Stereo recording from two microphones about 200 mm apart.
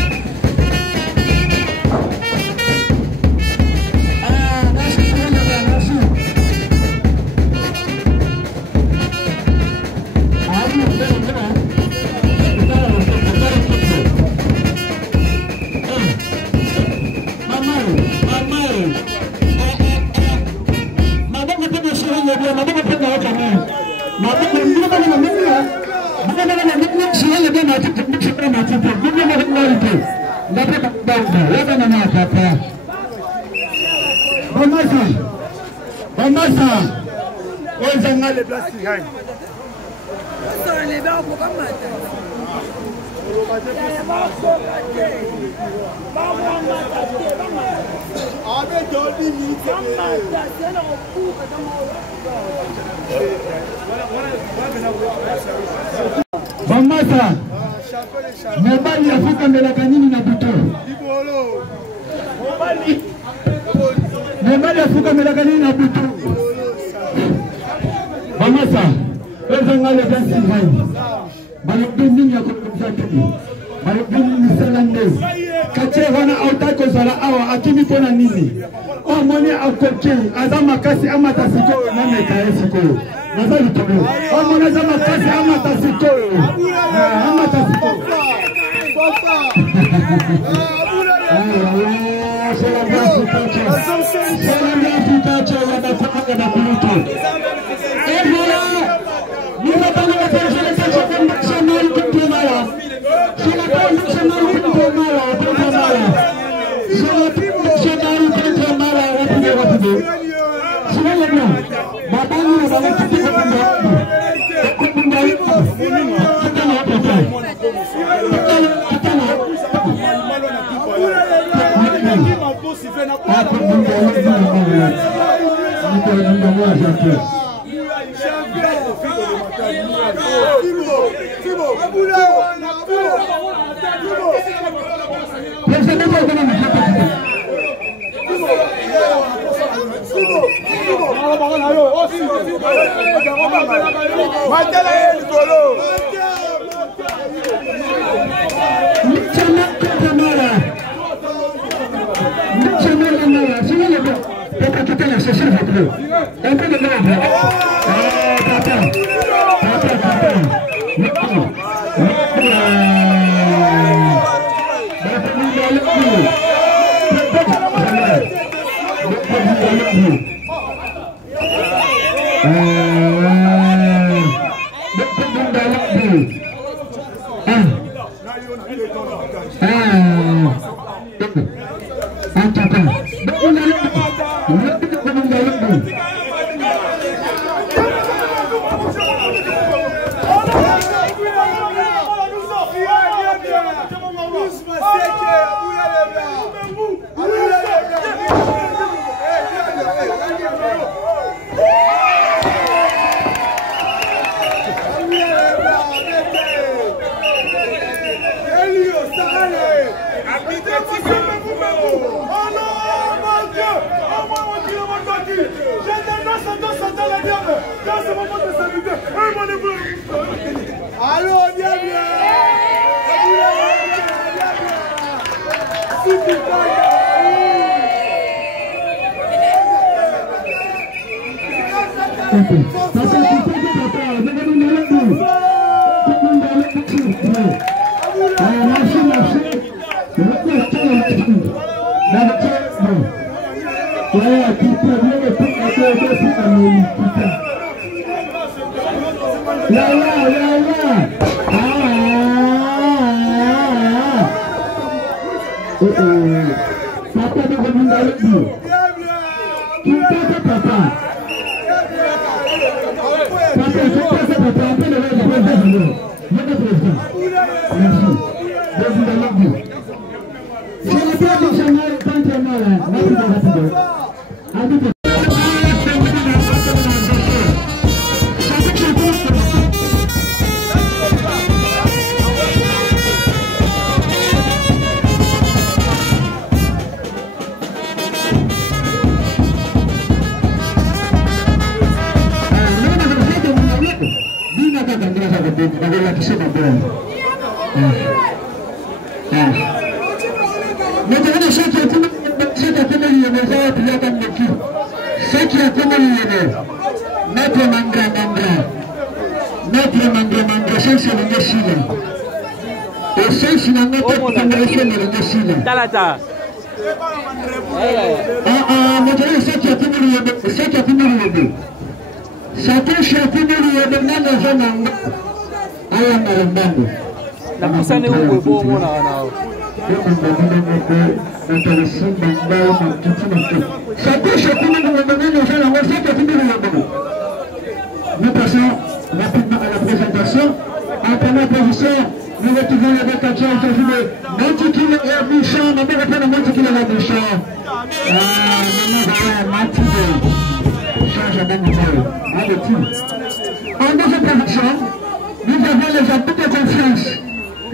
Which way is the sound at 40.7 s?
55° right (ahead or behind).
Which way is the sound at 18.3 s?
30° right (ahead or behind).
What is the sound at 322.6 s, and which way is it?
Speech, 50° right (ahead or behind).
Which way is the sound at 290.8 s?
15° right (ahead or behind).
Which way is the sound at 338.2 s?
50° right (ahead or behind).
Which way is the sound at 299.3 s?
55° right (ahead or behind).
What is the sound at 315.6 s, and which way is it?
A man's voice, 10° right (ahead or behind).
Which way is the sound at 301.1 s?
45° right (ahead or behind).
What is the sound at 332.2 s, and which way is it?
Music, 55° right (ahead or behind).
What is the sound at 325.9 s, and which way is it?
Speech, 50° right (ahead or behind).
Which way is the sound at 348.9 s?
55° right (ahead or behind).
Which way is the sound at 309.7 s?
40° right (ahead or behind).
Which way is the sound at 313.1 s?
50° right (ahead or behind).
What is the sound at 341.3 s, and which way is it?
A man's voice, 55° right (ahead or behind).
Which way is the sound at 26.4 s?
40° right (ahead or behind).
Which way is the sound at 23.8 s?
35° right (ahead or behind).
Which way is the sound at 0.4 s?
50° right (ahead or behind).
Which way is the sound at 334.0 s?
55° right (ahead or behind).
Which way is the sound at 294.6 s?
55° right (ahead or behind).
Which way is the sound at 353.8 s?
50° right (ahead or behind).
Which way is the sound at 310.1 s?
40° right (ahead or behind).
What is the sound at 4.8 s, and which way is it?
Music, 50° right (ahead or behind).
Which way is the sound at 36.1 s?
40° right (ahead or behind).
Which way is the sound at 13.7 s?
50° right (ahead or behind).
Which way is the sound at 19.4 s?
40° right (ahead or behind).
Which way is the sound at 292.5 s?
50° right (ahead or behind).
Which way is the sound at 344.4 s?
55° right (ahead or behind).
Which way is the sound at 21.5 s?
35° right (ahead or behind).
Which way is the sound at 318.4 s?
45° right (ahead or behind).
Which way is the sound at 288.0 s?
30° right (ahead or behind).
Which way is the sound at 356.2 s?
55° right (ahead or behind).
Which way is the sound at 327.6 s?
10° right (ahead or behind).